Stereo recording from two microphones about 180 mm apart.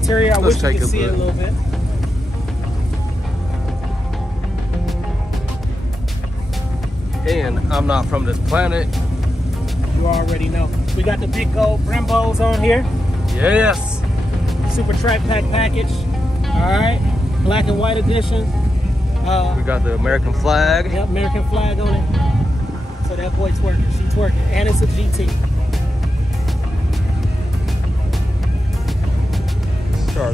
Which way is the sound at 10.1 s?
Centre (ahead or behind).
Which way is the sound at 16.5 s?
Centre (ahead or behind).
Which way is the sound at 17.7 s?
25° left (ahead or behind).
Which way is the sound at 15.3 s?
30° left (ahead or behind).